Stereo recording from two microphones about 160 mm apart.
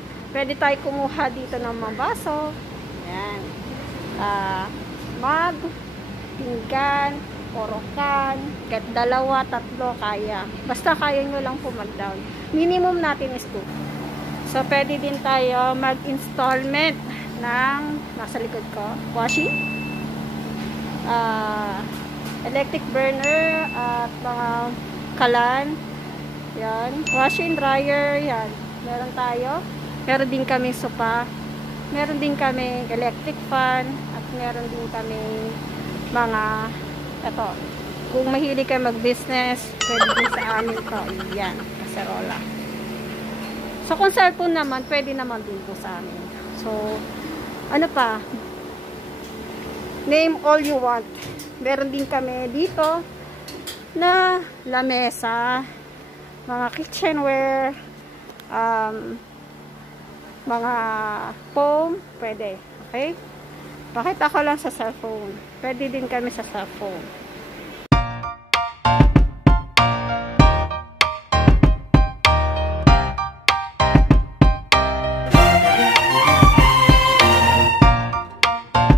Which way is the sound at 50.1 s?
5° left (ahead or behind).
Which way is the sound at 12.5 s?
5° left (ahead or behind).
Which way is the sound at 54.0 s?
15° left (ahead or behind).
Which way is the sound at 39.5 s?
Centre (ahead or behind).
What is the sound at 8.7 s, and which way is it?
A woman's voice, centre (ahead or behind).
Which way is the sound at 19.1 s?
Centre (ahead or behind).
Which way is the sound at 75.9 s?
Centre (ahead or behind).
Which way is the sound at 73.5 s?
Centre (ahead or behind).